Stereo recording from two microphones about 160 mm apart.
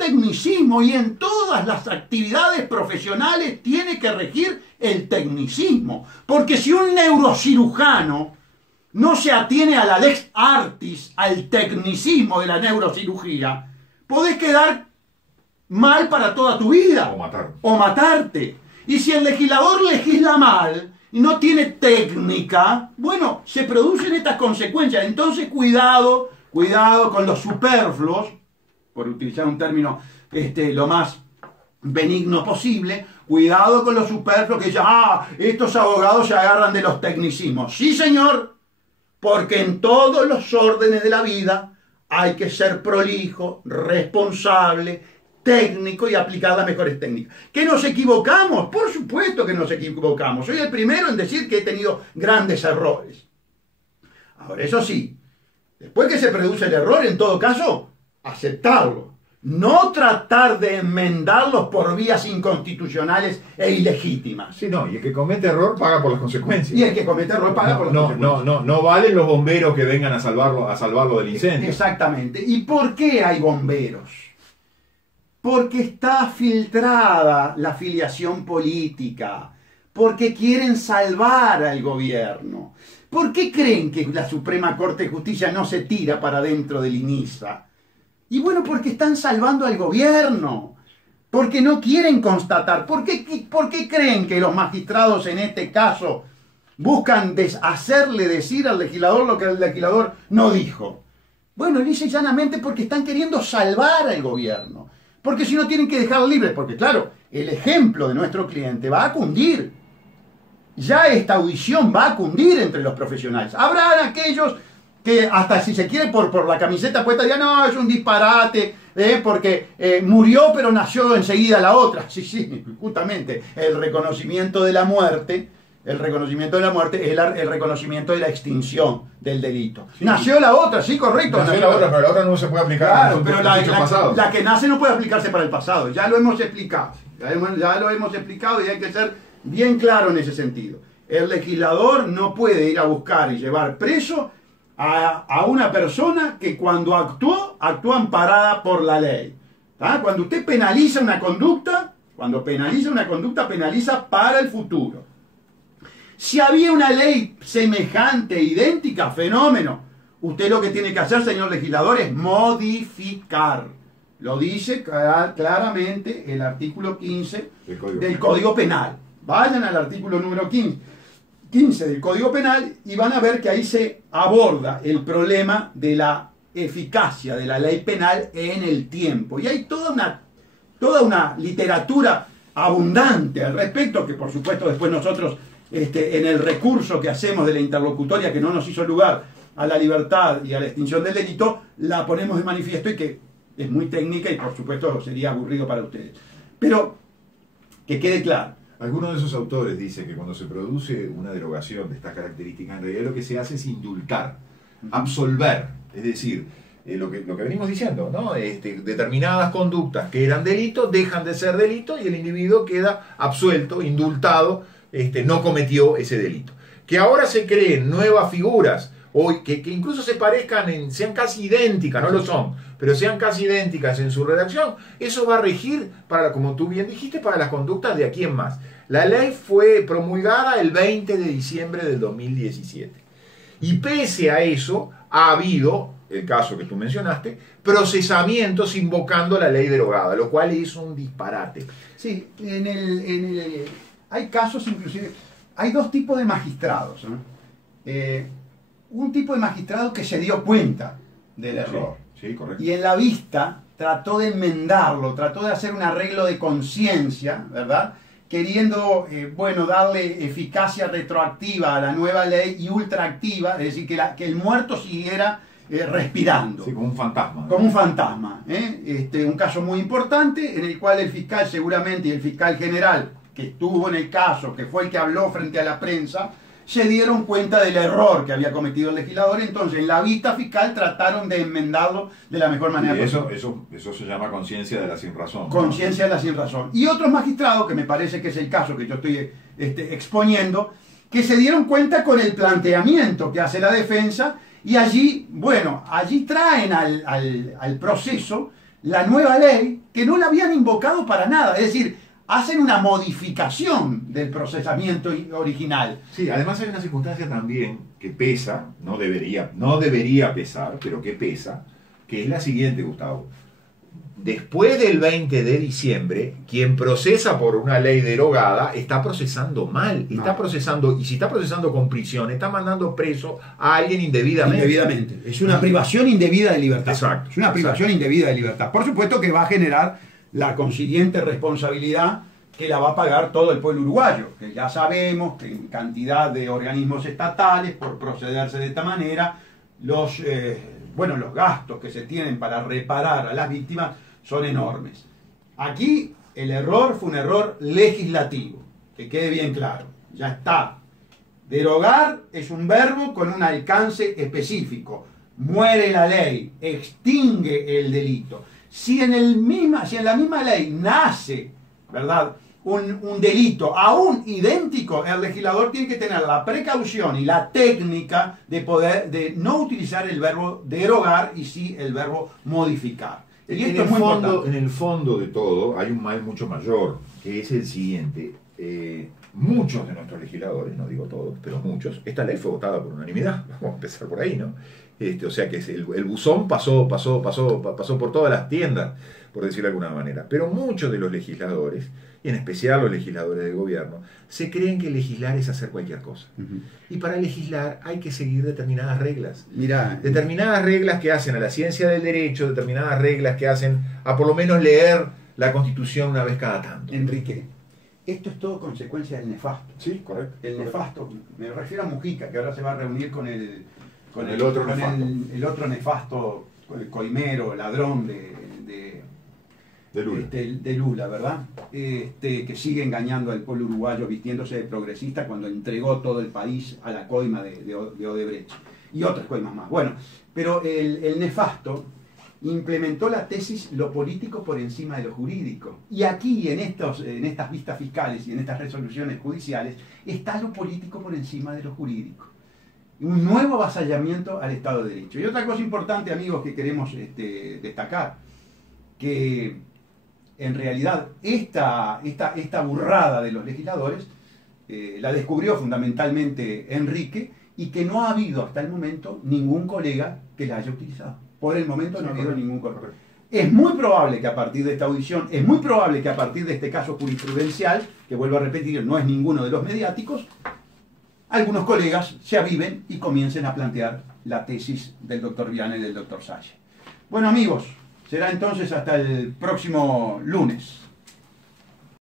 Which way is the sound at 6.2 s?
20° right (ahead or behind).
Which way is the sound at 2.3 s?
20° right (ahead or behind).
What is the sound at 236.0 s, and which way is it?
Speech, centre (ahead or behind).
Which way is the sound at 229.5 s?
10° left (ahead or behind).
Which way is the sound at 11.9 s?
20° right (ahead or behind).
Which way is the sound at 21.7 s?
20° right (ahead or behind).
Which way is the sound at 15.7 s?
25° right (ahead or behind).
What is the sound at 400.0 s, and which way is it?
Speech, centre (ahead or behind).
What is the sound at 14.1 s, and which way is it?
Speech, 20° right (ahead or behind).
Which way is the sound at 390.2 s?
5° right (ahead or behind).